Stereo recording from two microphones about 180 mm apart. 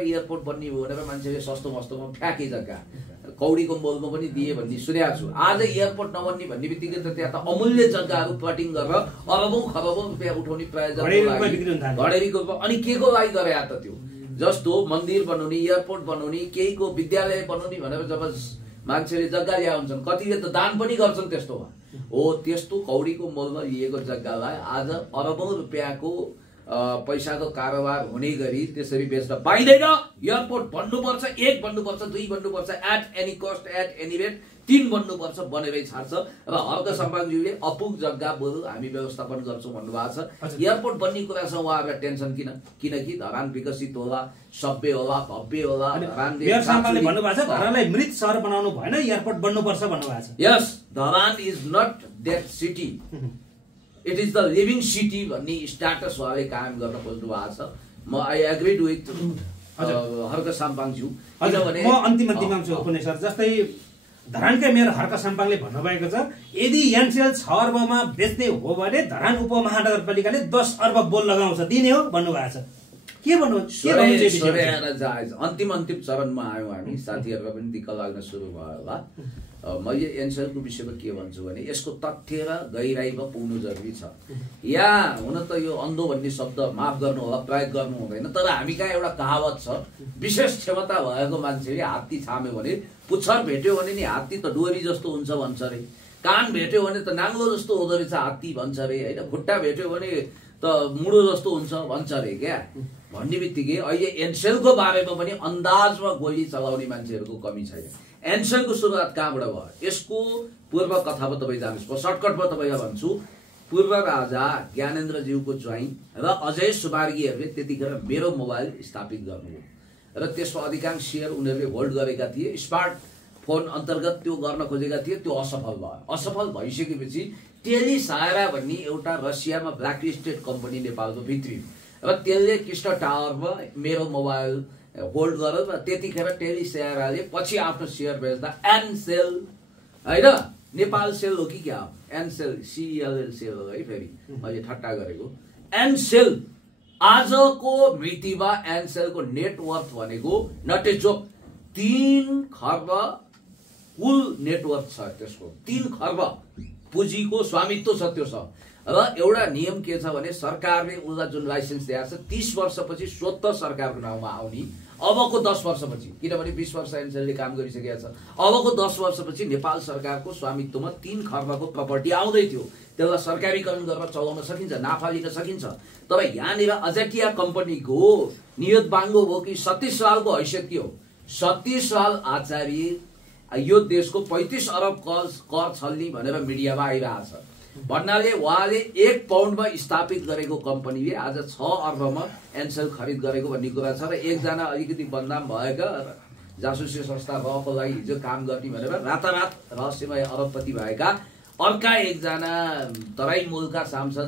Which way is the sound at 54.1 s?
5° left (ahead or behind).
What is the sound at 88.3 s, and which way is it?
A man's voice, 10° left (ahead or behind).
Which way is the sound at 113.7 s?
10° left (ahead or behind).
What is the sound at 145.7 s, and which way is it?
A man's voice, 10° left (ahead or behind).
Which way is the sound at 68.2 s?
15° right (ahead or behind).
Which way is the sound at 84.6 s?
10° left (ahead or behind).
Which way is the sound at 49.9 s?
10° left (ahead or behind).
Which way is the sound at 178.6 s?
10° left (ahead or behind).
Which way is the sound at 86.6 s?
10° left (ahead or behind).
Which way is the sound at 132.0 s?
5° left (ahead or behind).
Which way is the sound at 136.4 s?
5° left (ahead or behind).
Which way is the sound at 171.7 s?
10° left (ahead or behind).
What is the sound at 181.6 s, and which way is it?
Speech, 10° left (ahead or behind).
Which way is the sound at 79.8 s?
5° left (ahead or behind).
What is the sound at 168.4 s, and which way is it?
Speech, 10° left (ahead or behind).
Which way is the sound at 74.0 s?
5° left (ahead or behind).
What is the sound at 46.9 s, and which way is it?
Speech, 15° right (ahead or behind).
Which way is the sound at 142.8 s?
15° left (ahead or behind).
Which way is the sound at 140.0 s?
5° left (ahead or behind).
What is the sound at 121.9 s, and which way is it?
Speech, 10° left (ahead or behind).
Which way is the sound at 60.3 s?
5° left (ahead or behind).